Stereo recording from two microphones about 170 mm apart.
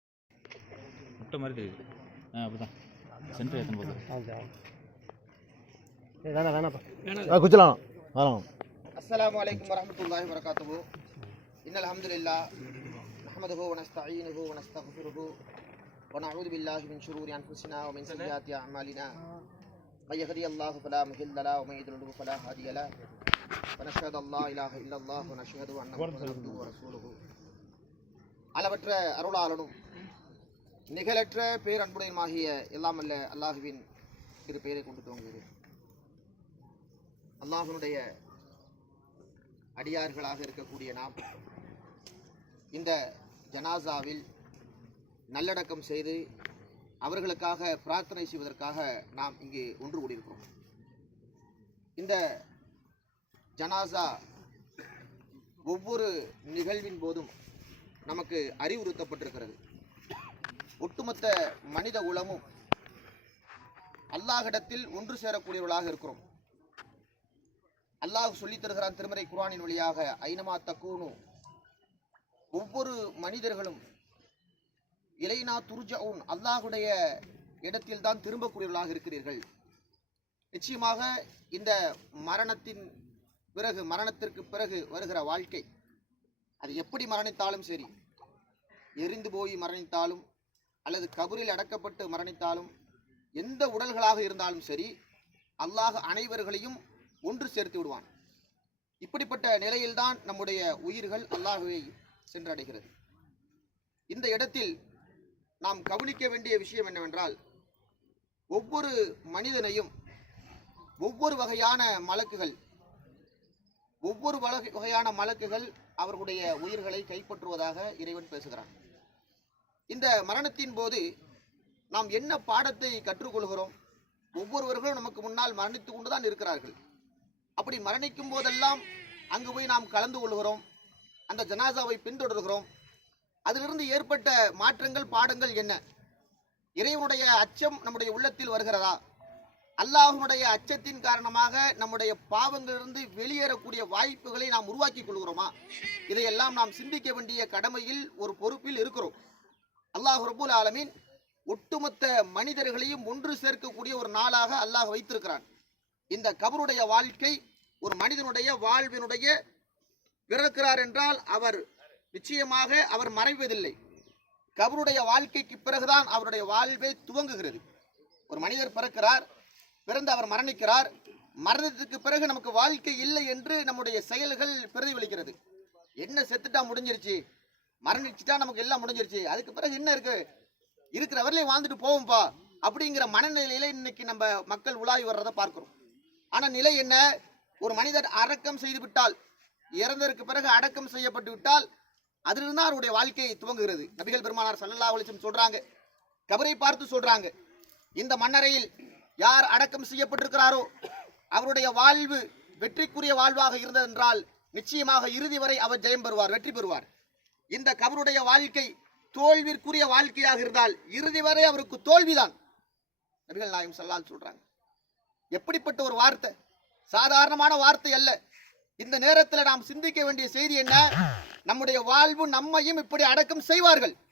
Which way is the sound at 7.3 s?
15° right (ahead or behind).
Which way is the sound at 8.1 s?
30° right (ahead or behind).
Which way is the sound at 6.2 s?
60° right (ahead or behind).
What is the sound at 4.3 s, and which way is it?
Speech, 65° right (ahead or behind).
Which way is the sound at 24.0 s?
30° right (ahead or behind).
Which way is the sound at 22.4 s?
25° right (ahead or behind).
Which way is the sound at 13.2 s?
30° right (ahead or behind).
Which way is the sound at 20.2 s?
25° right (ahead or behind).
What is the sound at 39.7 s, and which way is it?
A man's voice, 65° right (ahead or behind).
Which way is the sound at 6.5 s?
45° right (ahead or behind).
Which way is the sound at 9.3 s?
15° right (ahead or behind).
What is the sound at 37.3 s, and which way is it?
Speech, 65° right (ahead or behind).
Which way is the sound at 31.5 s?
30° right (ahead or behind).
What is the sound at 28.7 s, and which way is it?
Speech, 30° right (ahead or behind).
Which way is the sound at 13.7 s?
30° right (ahead or behind).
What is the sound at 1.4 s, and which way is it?
A man's voice, centre (ahead or behind).